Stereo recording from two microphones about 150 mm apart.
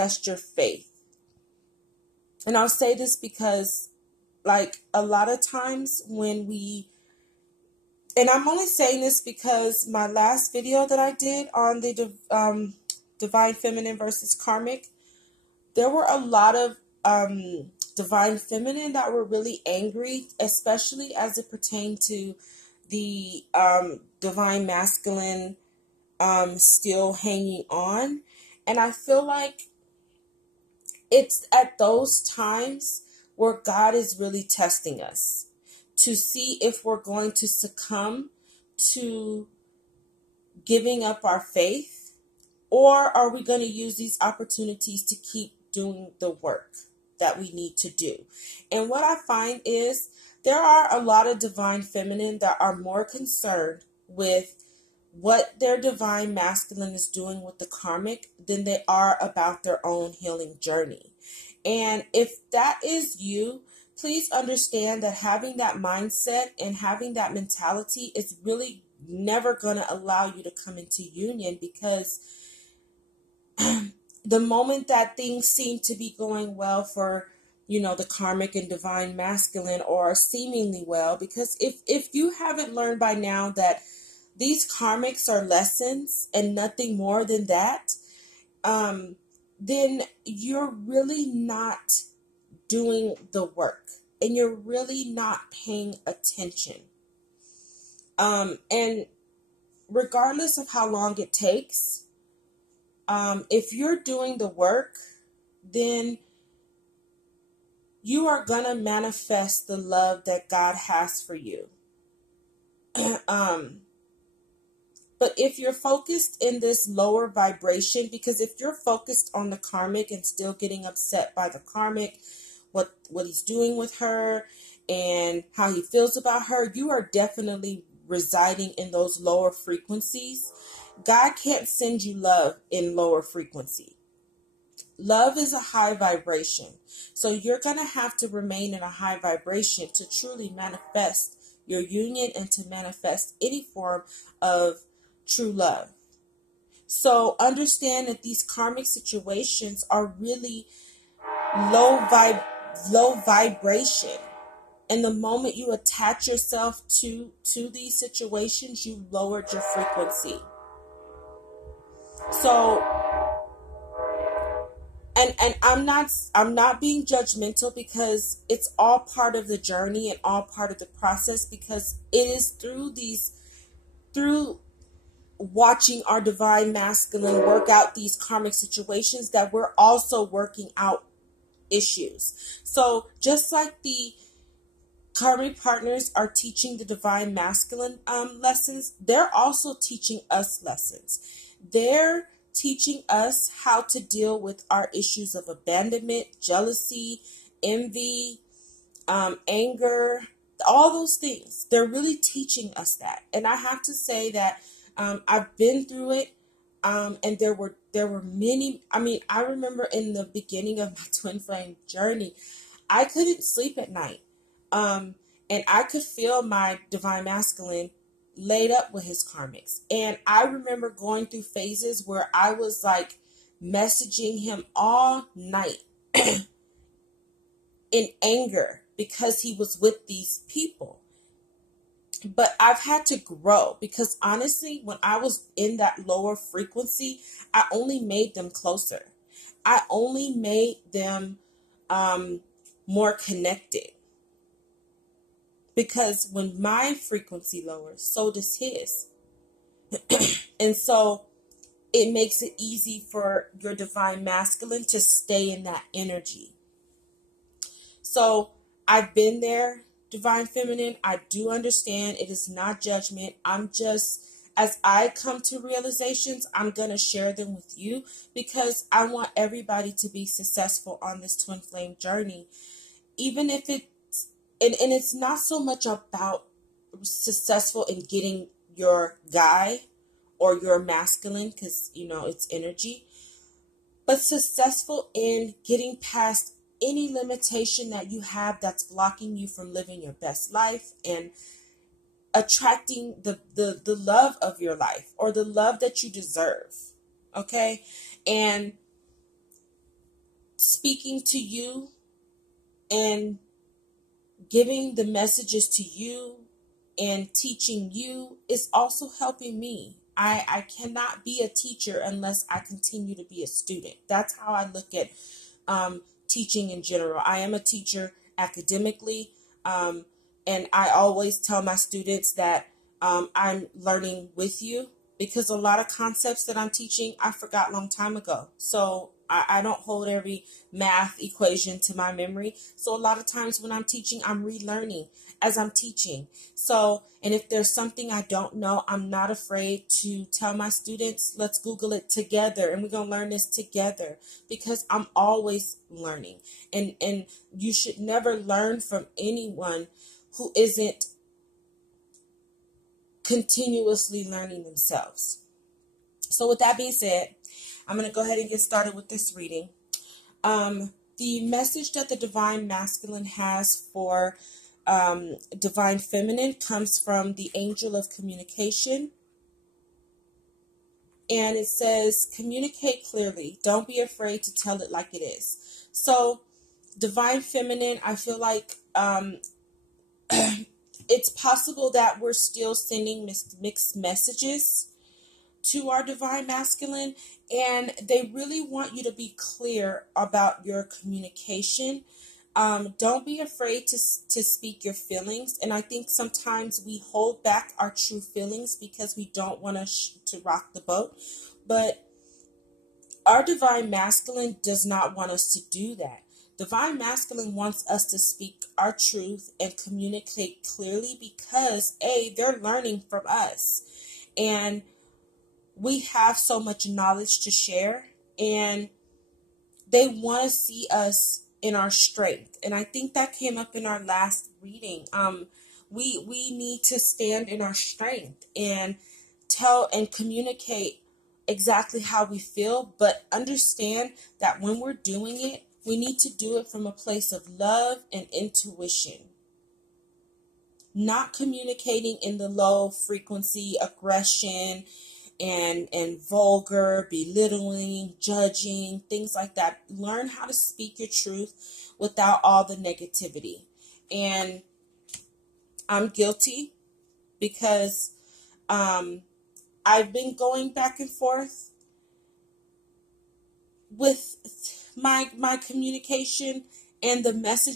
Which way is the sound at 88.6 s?
35° left (ahead or behind).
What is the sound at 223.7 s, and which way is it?
Speech, 30° left (ahead or behind).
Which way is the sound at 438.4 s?
55° left (ahead or behind).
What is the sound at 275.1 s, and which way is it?
A woman's voice, 30° left (ahead or behind).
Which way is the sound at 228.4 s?
35° left (ahead or behind).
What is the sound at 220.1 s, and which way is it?
Speech, 30° left (ahead or behind).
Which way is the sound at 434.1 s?
55° left (ahead or behind).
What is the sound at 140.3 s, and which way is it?
Speech, 35° left (ahead or behind).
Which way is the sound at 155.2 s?
35° left (ahead or behind).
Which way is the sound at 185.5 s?
60° left (ahead or behind).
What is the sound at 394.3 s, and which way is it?
A woman's voice, 30° left (ahead or behind).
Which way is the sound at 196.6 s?
65° left (ahead or behind).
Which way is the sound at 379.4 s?
50° left (ahead or behind).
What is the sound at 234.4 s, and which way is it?
Speech, 65° left (ahead or behind).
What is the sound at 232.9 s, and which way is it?
Speech, 65° left (ahead or behind).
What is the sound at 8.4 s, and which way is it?
A woman's voice, 80° left.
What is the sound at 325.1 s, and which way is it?
Speech, 60° left (ahead or behind).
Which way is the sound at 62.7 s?
65° left (ahead or behind).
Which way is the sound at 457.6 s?
55° left (ahead or behind).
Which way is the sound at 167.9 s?
30° left (ahead or behind).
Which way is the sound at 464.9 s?
60° left (ahead or behind).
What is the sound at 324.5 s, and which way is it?
Music, 60° left (ahead or behind).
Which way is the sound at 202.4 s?
35° left (ahead or behind).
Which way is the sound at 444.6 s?
30° left (ahead or behind).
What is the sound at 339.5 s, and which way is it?
Speech, 60° left (ahead or behind).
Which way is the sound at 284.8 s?
60° left (ahead or behind).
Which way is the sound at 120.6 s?
35° left (ahead or behind).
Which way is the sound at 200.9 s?
60° left (ahead or behind).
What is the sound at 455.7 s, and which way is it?
Speech, 55° left (ahead or behind).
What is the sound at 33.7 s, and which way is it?
Speech, 70° left (ahead or behind).